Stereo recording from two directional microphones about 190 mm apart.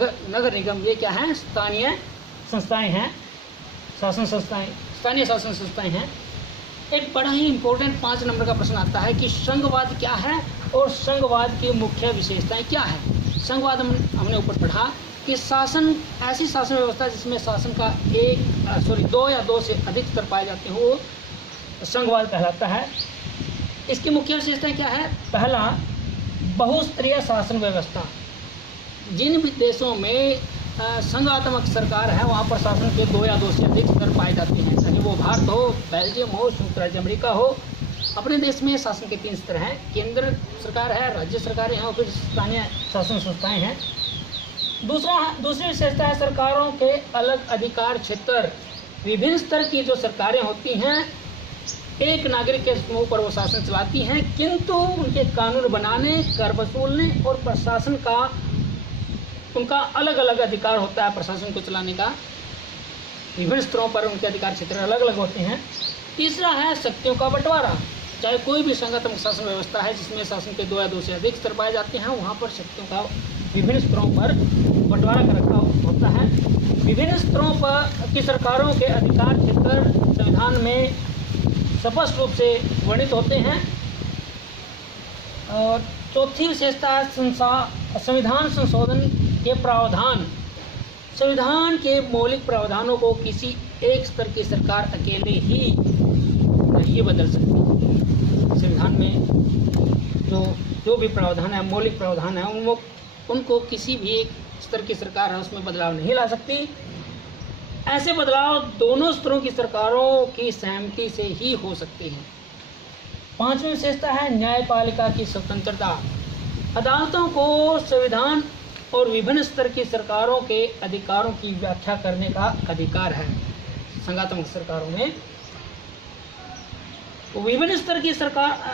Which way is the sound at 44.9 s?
15° left (ahead or behind).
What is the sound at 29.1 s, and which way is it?
A woman's voice, 20° left (ahead or behind).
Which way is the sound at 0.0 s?
15° left (ahead or behind).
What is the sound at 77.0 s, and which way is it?
Speech, 15° left (ahead or behind).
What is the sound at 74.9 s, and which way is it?
Speech, 20° left (ahead or behind).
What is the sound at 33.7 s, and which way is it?
A woman's voice, 20° left (ahead or behind).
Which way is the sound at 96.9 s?
20° left (ahead or behind).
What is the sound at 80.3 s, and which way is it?
Speech, 20° left (ahead or behind).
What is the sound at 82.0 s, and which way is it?
Speech, 20° left (ahead or behind).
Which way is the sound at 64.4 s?
15° left (ahead or behind).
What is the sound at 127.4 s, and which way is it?
Speech, 15° left (ahead or behind).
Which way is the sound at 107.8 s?
15° left (ahead or behind).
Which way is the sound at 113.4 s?
20° left (ahead or behind).